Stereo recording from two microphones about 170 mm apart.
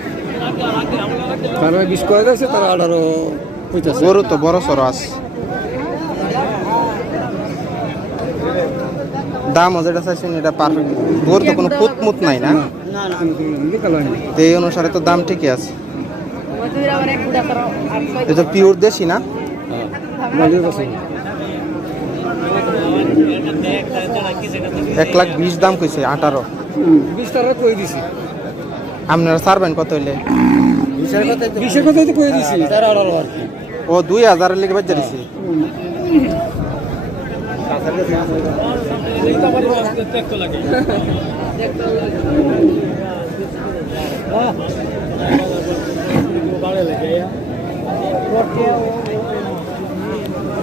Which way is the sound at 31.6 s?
45° right (ahead or behind).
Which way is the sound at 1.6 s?
50° right (ahead or behind).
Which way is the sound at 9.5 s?
5° right (ahead or behind).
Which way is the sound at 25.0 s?
10° right (ahead or behind).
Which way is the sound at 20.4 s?
55° right (ahead or behind).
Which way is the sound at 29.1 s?
5° right (ahead or behind).